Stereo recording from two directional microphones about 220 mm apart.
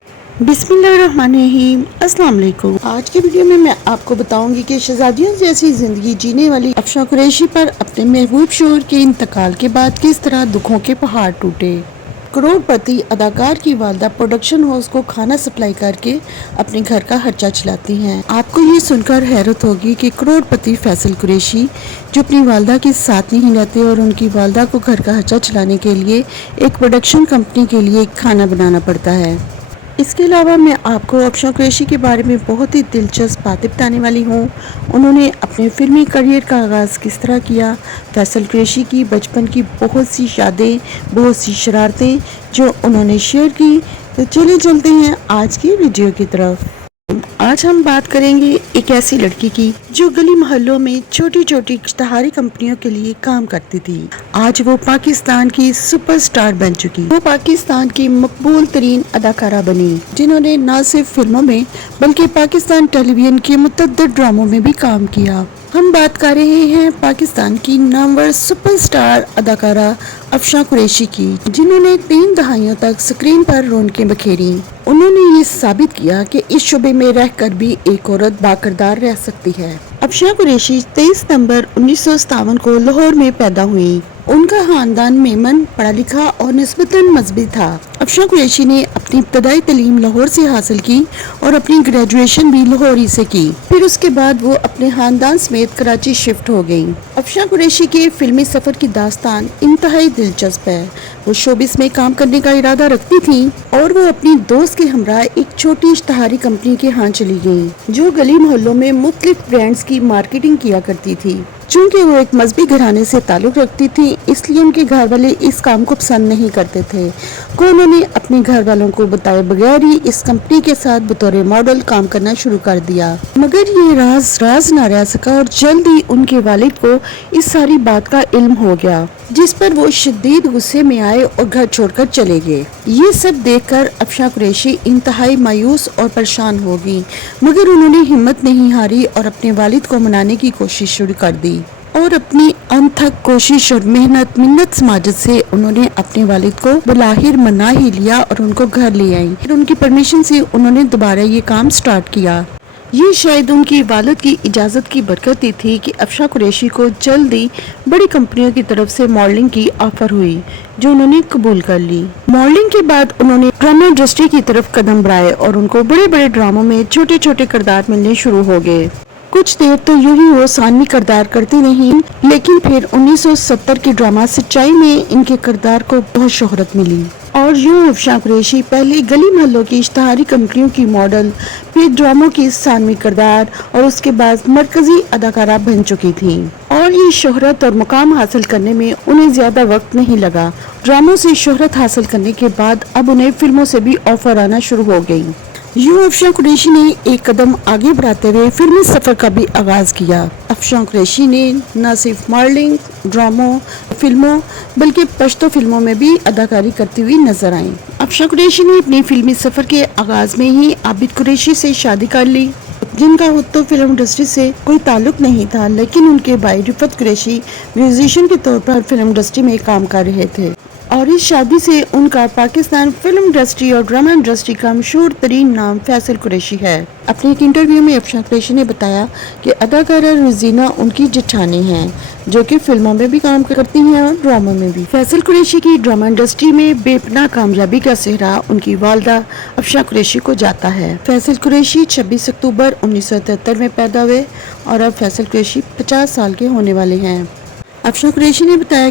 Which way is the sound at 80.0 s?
35° left (ahead or behind).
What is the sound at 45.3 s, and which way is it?
Speech, 30° left (ahead or behind).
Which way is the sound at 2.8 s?
30° left (ahead or behind).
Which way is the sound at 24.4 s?
45° left (ahead or behind).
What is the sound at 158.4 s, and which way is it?
Speech, 40° left (ahead or behind).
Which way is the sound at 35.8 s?
25° left (ahead or behind).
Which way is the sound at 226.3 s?
35° left (ahead or behind).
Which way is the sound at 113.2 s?
40° left (ahead or behind).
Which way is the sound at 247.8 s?
45° left (ahead or behind).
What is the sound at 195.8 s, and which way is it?
Speech, 45° left (ahead or behind).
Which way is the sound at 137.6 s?
45° left (ahead or behind).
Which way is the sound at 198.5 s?
45° left (ahead or behind).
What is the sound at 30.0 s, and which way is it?
Speech, 25° left (ahead or behind).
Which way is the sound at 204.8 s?
40° left (ahead or behind).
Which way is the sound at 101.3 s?
40° left (ahead or behind).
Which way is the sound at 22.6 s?
45° left (ahead or behind).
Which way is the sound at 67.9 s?
45° left (ahead or behind).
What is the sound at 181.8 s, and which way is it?
Speech, 35° left (ahead or behind).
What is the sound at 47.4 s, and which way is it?
Speech, 40° left (ahead or behind).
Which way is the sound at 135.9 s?
45° left (ahead or behind).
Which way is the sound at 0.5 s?
40° left (ahead or behind).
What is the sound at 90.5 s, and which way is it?
Speech, 50° left (ahead or behind).